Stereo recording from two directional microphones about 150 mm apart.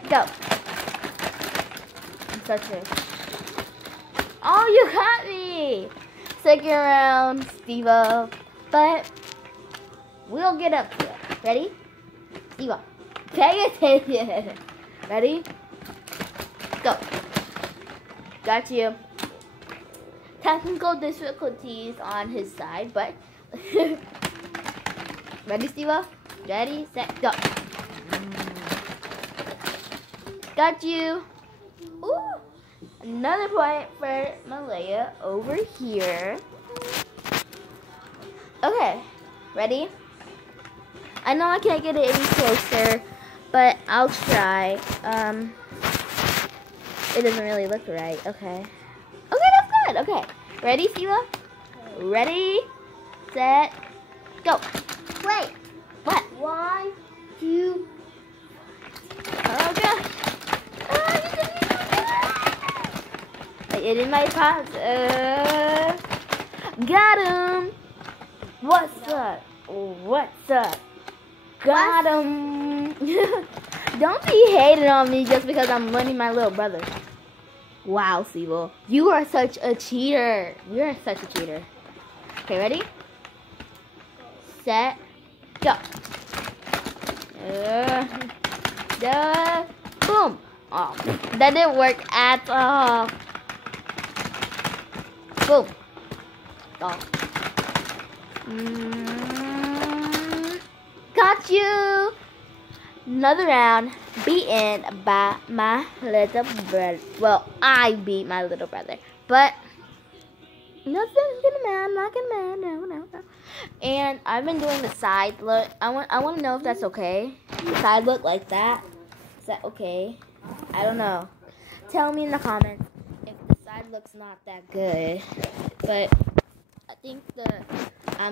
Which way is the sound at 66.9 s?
10° right (ahead or behind).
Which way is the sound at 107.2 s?
5° right (ahead or behind).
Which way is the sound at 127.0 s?
30° right (ahead or behind).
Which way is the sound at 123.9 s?
40° right (ahead or behind).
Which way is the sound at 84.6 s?
5° right (ahead or behind).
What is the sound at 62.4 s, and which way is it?
Run, 10° left (ahead or behind).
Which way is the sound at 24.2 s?
Centre (ahead or behind).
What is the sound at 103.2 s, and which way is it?
Speech, 5° right (ahead or behind).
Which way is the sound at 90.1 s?
5° right (ahead or behind).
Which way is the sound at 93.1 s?
15° left (ahead or behind).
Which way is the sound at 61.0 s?
5° right (ahead or behind).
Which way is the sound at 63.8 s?
10° right (ahead or behind).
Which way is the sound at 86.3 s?
5° left (ahead or behind).